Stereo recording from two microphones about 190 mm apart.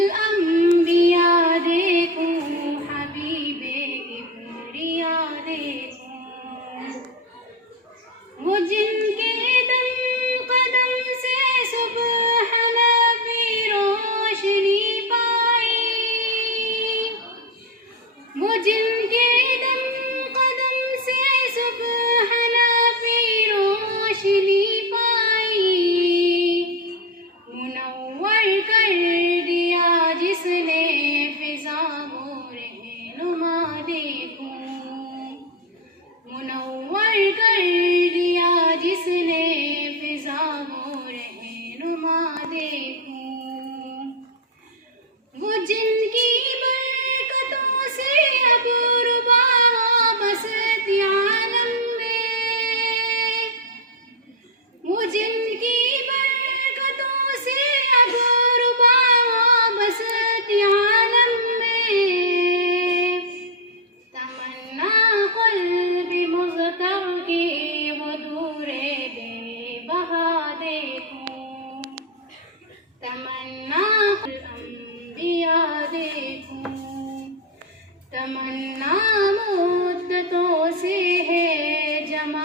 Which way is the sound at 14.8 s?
45° right (ahead or behind).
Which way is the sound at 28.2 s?
50° right (ahead or behind).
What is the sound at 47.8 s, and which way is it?
Music, 45° right (ahead or behind).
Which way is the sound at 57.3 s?
45° right (ahead or behind).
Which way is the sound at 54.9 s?
45° right (ahead or behind).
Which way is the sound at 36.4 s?
50° right (ahead or behind).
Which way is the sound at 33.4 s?
45° right (ahead or behind).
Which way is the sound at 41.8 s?
45° right (ahead or behind).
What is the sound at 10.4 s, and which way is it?
Music, 45° right (ahead or behind).